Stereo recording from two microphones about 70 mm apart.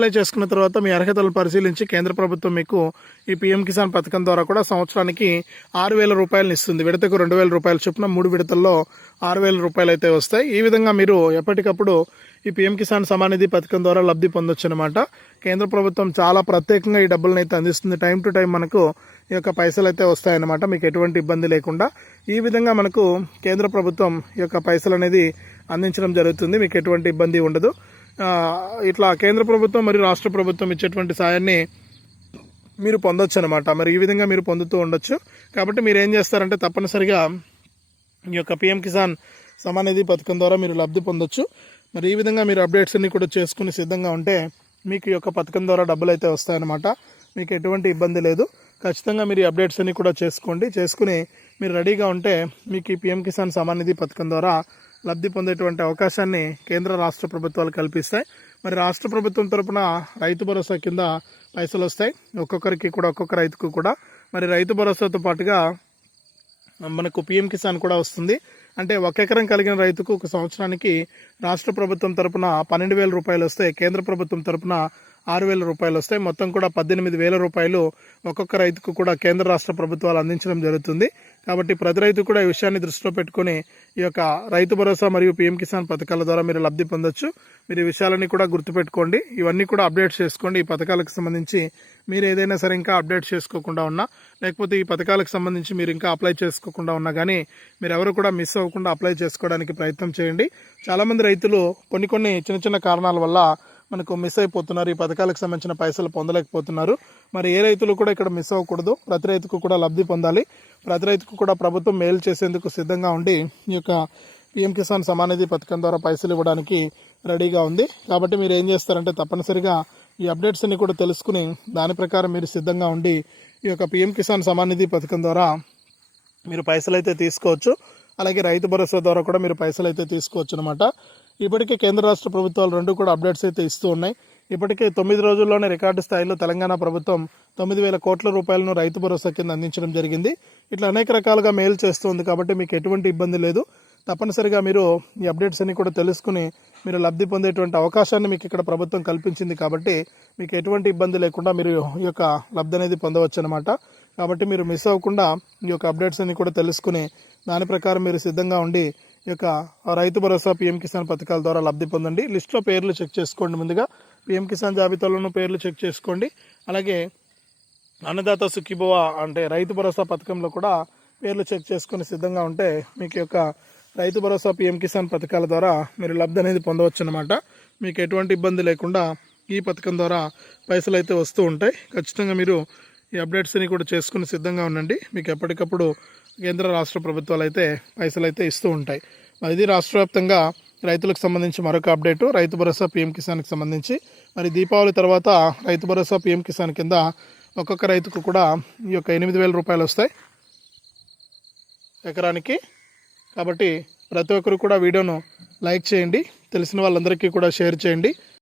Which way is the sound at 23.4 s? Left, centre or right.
Left.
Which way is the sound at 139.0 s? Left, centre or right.
Left.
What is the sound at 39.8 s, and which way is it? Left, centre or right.
A man's voice, left.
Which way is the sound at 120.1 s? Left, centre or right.
Left.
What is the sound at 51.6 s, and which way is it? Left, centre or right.
Speech, left.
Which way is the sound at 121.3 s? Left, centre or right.
Left.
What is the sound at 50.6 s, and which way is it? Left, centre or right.
Speech, left.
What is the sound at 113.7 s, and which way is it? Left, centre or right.
Speech, left.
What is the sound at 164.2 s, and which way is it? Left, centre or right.
Speech, left.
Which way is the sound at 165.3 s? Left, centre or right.
Centre.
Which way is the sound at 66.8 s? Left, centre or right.
Left.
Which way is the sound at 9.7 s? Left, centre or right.
Centre.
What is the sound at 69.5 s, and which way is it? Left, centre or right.
A man's voice, left.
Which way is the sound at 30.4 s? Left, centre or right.
Centre.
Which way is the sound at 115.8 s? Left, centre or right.
Left.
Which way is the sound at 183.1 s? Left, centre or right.
Left.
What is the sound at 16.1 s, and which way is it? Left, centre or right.
Speech, left.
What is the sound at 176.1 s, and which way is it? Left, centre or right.
Speech, left.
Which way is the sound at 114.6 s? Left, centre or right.
Left.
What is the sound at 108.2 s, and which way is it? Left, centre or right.
Speech, left.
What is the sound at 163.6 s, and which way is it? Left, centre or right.
Speech, centre.